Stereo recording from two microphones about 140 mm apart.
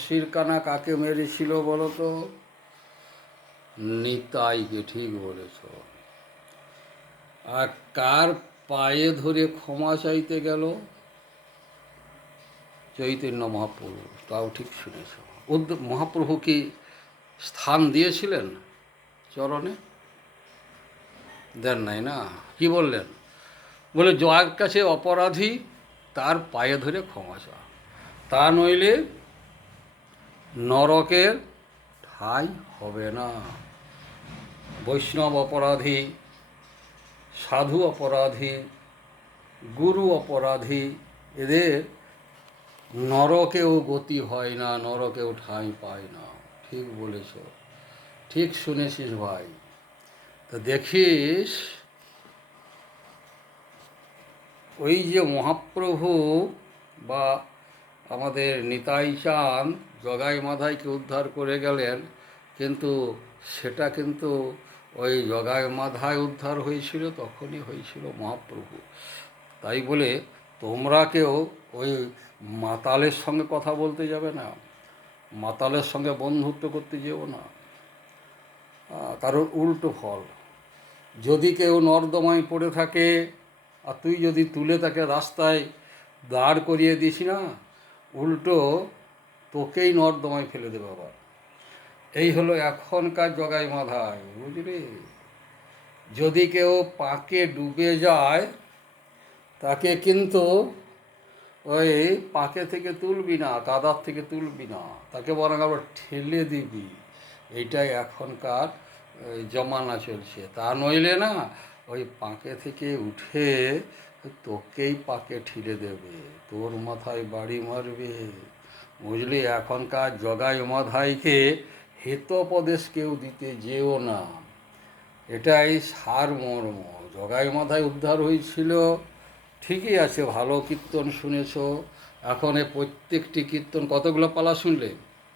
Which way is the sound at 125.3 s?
20° right (ahead or behind).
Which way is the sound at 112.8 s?
15° right (ahead or behind).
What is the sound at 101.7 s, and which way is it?
Speech, 25° right (ahead or behind).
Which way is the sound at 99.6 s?
25° right (ahead or behind).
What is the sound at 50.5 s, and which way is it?
Speech, 15° right (ahead or behind).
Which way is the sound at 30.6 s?
15° right (ahead or behind).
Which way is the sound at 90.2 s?
20° right (ahead or behind).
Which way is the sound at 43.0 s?
20° right (ahead or behind).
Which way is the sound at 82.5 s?
15° right (ahead or behind).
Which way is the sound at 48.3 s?
30° right (ahead or behind).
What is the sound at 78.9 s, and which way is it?
A man's voice, 25° right (ahead or behind).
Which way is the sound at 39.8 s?
20° right (ahead or behind).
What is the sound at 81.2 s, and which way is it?
A man's voice, 25° right (ahead or behind).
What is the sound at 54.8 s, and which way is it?
Speech, 15° right (ahead or behind).